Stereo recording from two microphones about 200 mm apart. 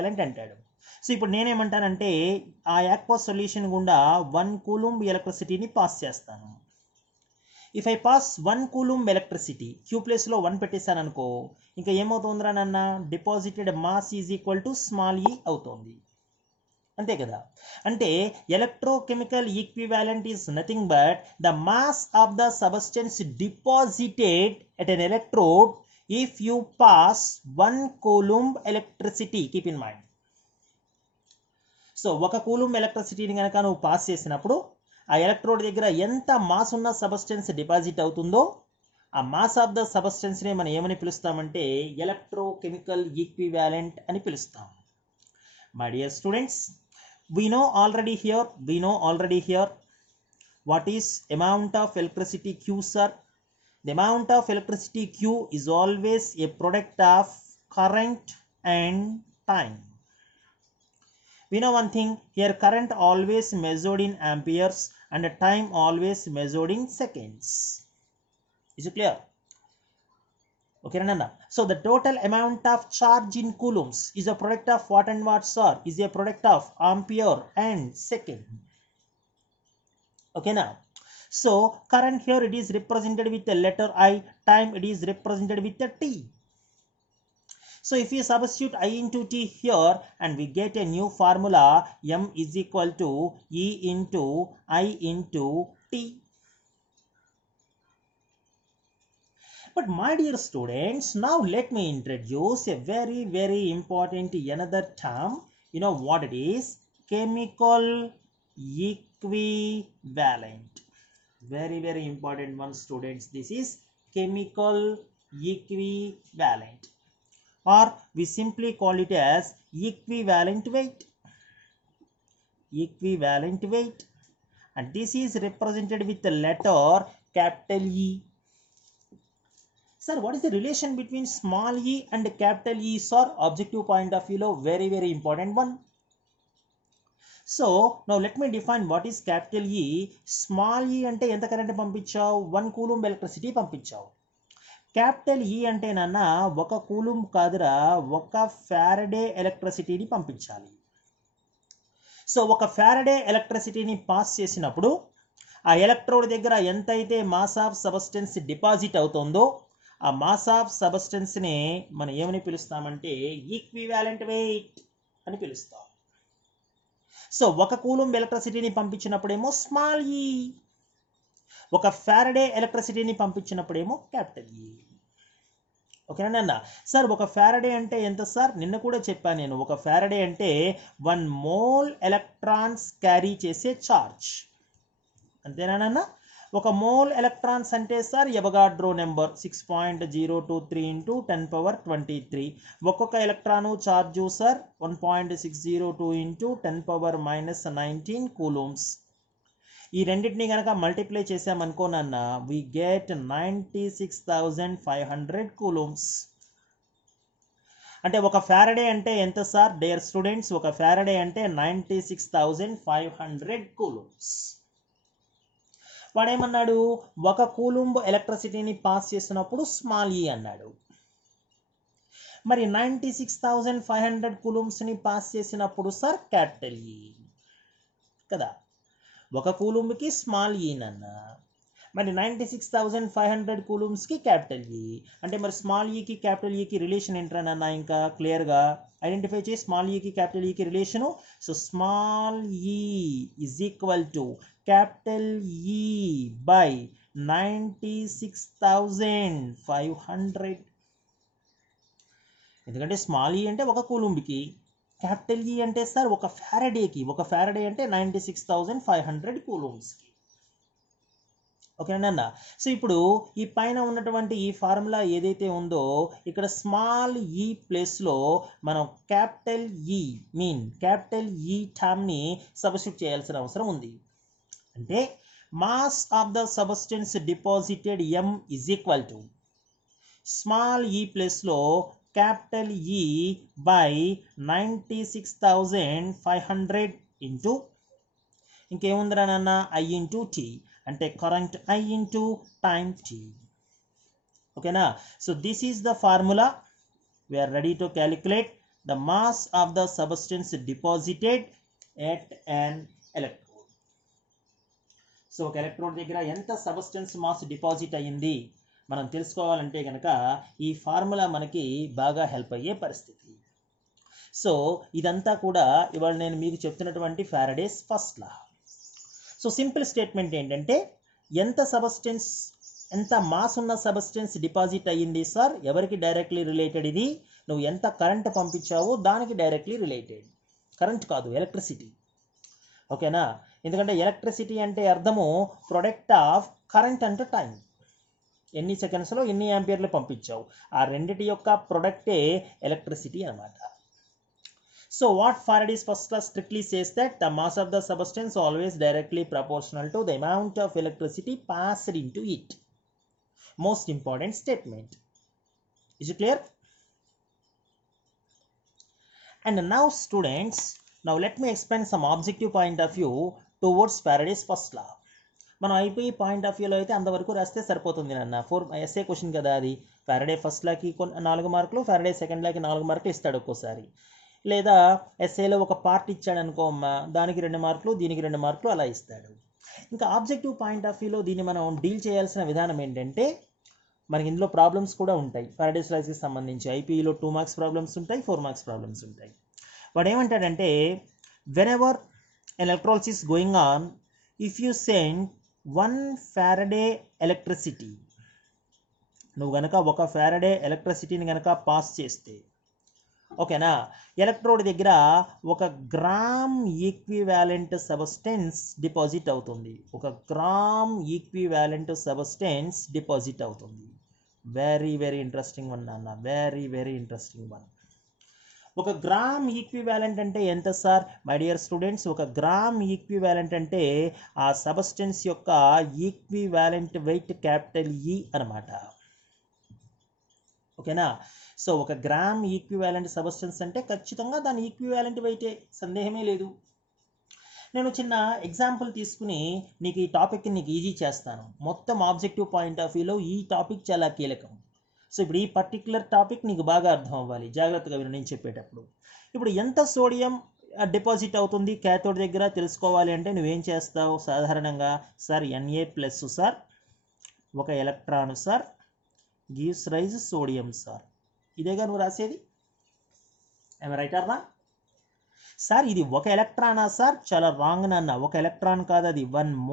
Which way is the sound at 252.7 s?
30° right (ahead or behind).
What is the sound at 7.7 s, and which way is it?
Speech, 35° right (ahead or behind).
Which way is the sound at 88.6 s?
35° right (ahead or behind).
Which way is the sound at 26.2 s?
35° right (ahead or behind).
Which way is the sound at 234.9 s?
30° right (ahead or behind).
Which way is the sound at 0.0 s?
35° right (ahead or behind).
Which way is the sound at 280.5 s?
35° right (ahead or behind).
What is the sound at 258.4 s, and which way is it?
Speech, 30° right (ahead or behind).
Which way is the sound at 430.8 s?
30° right (ahead or behind).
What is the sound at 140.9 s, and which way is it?
Speech, 35° right (ahead or behind).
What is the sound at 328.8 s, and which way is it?
Speech, 25° right (ahead or behind).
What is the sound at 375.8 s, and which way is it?
Speech, 35° right (ahead or behind).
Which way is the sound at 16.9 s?
25° right (ahead or behind).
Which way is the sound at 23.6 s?
35° right (ahead or behind).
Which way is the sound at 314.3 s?
30° right (ahead or behind).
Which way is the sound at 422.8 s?
40° right (ahead or behind).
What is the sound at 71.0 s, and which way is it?
Speech, 30° right (ahead or behind).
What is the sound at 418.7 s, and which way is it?
Speech, 25° right (ahead or behind).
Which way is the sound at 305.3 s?
20° right (ahead or behind).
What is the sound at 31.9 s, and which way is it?
Speech, 25° right (ahead or behind).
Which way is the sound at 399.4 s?
40° right (ahead or behind).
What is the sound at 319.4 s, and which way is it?
Speech, 30° right (ahead or behind).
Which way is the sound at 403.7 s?
40° right (ahead or behind).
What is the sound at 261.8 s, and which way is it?
Speech, 30° right (ahead or behind).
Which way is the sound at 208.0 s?
30° right (ahead or behind).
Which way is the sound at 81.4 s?
40° right (ahead or behind).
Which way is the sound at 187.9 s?
35° right (ahead or behind).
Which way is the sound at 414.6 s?
35° right (ahead or behind).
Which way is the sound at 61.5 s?
40° right (ahead or behind).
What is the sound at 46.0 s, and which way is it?
Speech, 35° right (ahead or behind).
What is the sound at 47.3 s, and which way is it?
Speech, 40° right (ahead or behind).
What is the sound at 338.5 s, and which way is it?
Speech, 25° right (ahead or behind).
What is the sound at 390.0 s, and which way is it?
Speech, 45° right (ahead or behind).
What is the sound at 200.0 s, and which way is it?
Speech, 35° right (ahead or behind).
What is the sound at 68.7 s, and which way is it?
Speech, 30° right (ahead or behind).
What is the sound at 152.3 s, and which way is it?
Speech, 30° right (ahead or behind).